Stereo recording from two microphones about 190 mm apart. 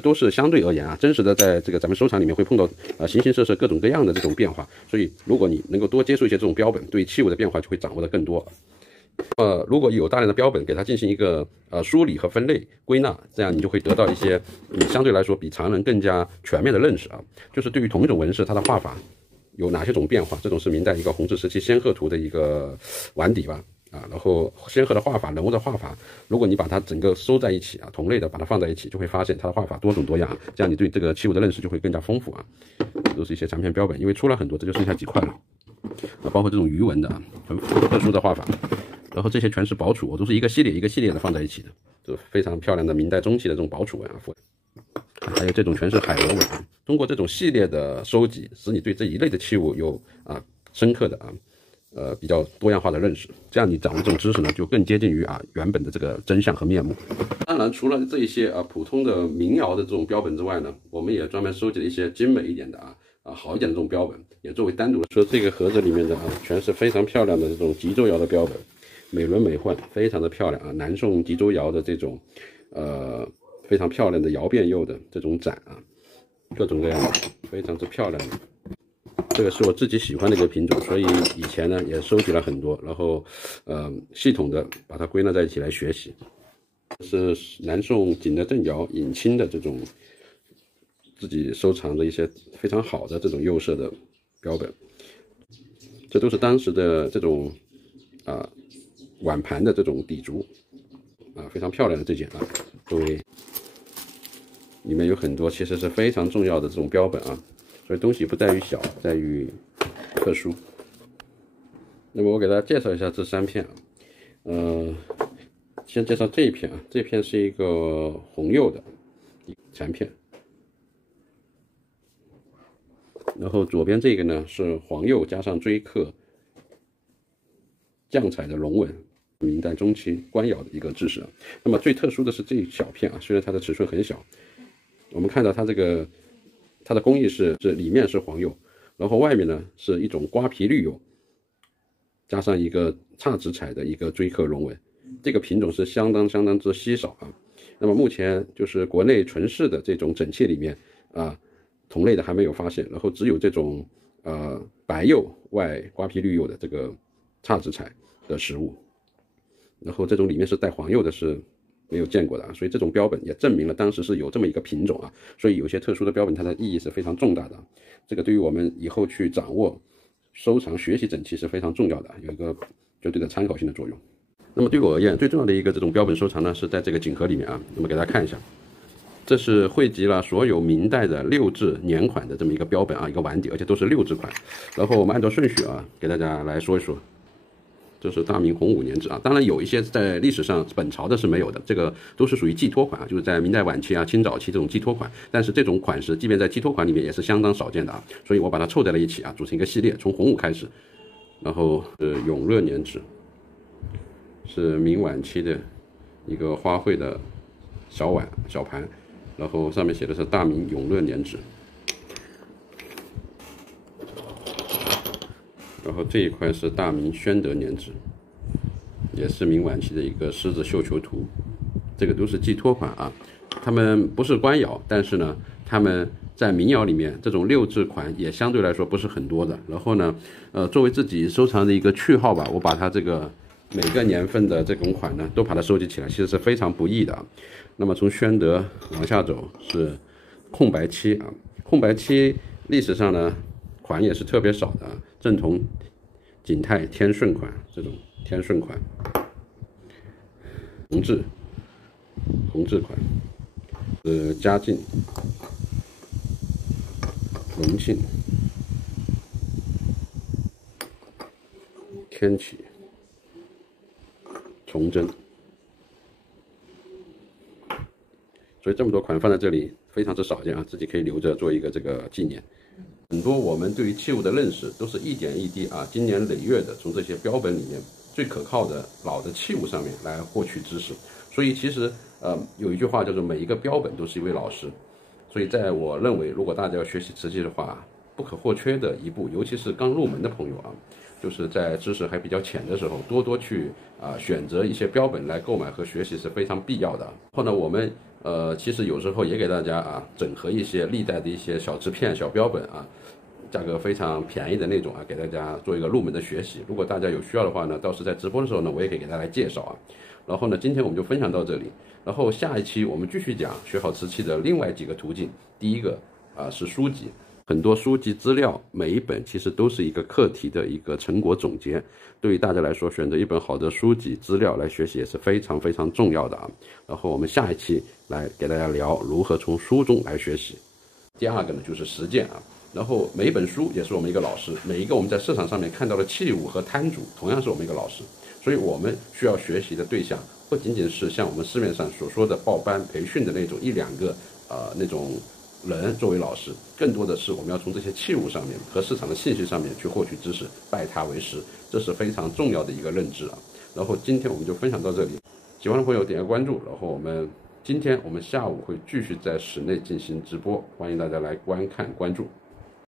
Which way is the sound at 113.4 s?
Centre (ahead or behind).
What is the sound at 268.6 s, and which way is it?
A man's voice, centre (ahead or behind).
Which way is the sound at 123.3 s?
5° right (ahead or behind).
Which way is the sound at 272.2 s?
5° left (ahead or behind).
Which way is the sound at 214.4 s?
20° right (ahead or behind).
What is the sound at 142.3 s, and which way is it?
Speech, centre (ahead or behind).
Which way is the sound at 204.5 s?
Centre (ahead or behind).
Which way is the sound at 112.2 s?
5° left (ahead or behind).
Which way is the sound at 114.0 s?
Centre (ahead or behind).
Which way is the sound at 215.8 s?
Centre (ahead or behind).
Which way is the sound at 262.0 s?
10° left (ahead or behind).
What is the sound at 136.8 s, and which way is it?
Speech, centre (ahead or behind).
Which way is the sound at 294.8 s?
5° left (ahead or behind).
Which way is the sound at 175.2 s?
15° right (ahead or behind).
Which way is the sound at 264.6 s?
5° left (ahead or behind).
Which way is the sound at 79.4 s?
Centre (ahead or behind).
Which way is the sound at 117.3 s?
Centre (ahead or behind).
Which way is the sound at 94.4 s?
Centre (ahead or behind).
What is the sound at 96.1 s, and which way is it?
Speech, centre (ahead or behind).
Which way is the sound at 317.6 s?
10° left (ahead or behind).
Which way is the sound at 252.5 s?
Centre (ahead or behind).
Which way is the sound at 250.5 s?
Centre (ahead or behind).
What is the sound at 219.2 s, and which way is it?
Speech, 5° right (ahead or behind).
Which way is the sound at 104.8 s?
Centre (ahead or behind).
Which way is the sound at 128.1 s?
Centre (ahead or behind).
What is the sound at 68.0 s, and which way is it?
Speech, centre (ahead or behind).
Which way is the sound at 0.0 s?
Centre (ahead or behind).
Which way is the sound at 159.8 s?
Centre (ahead or behind).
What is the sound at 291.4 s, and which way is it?
Speech, 5° left (ahead or behind).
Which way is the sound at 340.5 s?
10° left (ahead or behind).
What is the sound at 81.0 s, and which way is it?
Cutlery, 15° right (ahead or behind).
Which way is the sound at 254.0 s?
5° left (ahead or behind).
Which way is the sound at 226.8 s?
5° left (ahead or behind).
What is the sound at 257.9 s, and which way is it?
A man's voice, 5° left (ahead or behind).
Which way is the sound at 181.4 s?
Centre (ahead or behind).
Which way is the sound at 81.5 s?
5° left (ahead or behind).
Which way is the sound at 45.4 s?
5° left (ahead or behind).